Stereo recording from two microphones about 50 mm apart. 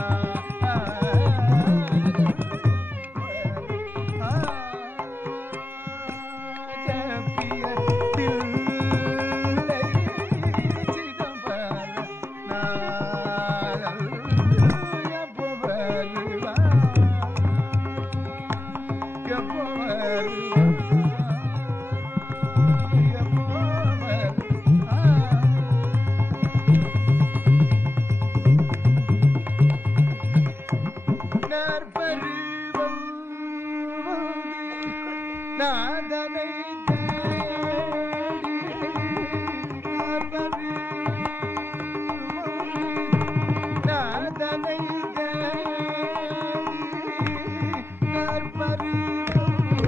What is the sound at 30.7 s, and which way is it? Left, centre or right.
Tabla, right.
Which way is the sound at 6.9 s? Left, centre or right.
Right.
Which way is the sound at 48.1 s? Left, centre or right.
Right.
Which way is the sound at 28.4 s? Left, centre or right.
Right.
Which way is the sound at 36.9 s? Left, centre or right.
Right.